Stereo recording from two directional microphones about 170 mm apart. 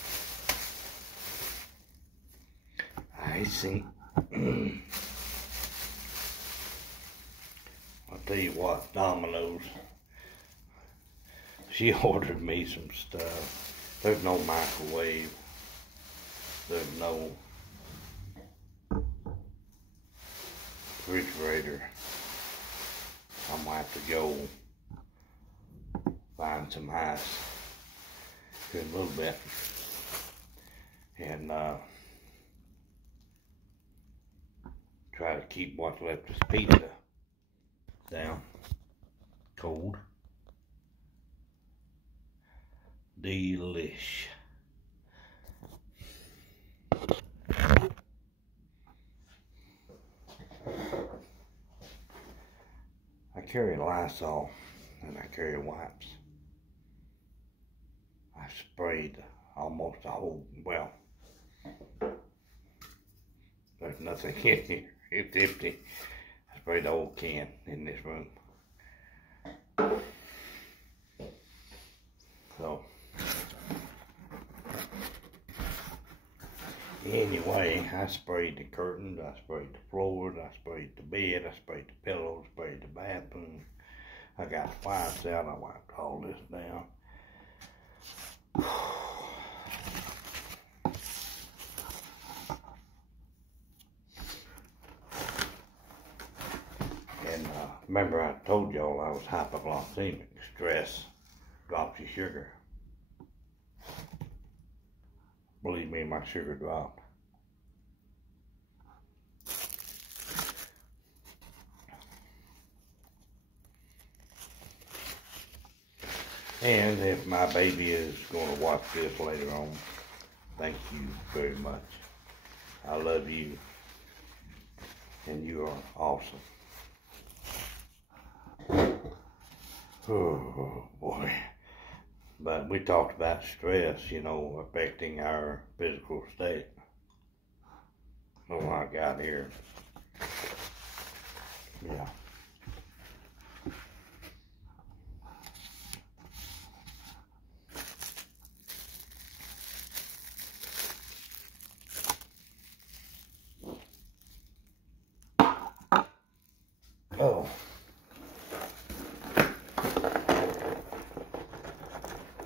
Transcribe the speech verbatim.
Aí sim. I'll tell you what, Domino's, she ordered me some stuff. There's no microwave. There's no refrigerator. I'm gonna have to go find some ice here in a little bit. And uh, try to keep what's left of this pizza down cold. Delish. I carry Lysol and I carry wipes. I sprayed almost the whole, well, there's nothing in here. It's empty. I sprayed the whole can in this room. So, anyway, I sprayed the curtains, I sprayed the floors, I sprayed the bed, I sprayed the pillows, sprayed the bathroom. I got the wipes out, I wiped all this down. And uh, remember I told y'all I was hypoglycemic. Stress drops your sugar. Believe me, my sugar dropped. And if my baby is going to watch this later on, thank you very much. I love you. And you are awesome. Oh boy. But we talked about stress, you know, affecting our physical state. What I got here. Yeah. Oh.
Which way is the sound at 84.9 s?
15° left (ahead or behind).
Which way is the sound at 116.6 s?
20° left (ahead or behind).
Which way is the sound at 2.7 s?
20° left (ahead or behind).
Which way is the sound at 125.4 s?
20° left (ahead or behind).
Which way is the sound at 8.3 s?
15° left (ahead or behind).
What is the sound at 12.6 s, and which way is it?
Speech, 20° left (ahead or behind).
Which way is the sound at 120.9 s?
15° right (ahead or behind).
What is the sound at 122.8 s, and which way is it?
Speech, 20° left (ahead or behind).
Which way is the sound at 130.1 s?
20° left (ahead or behind).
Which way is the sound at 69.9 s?
10° left (ahead or behind).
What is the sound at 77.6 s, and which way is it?
Speech, 20° left (ahead or behind).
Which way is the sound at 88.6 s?
15° left (ahead or behind).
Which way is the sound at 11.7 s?
25° left (ahead or behind).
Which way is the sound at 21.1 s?
15° left (ahead or behind).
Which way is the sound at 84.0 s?
20° left (ahead or behind).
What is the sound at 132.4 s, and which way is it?
Speech, 20° left (ahead or behind).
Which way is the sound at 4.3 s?
15° left (ahead or behind).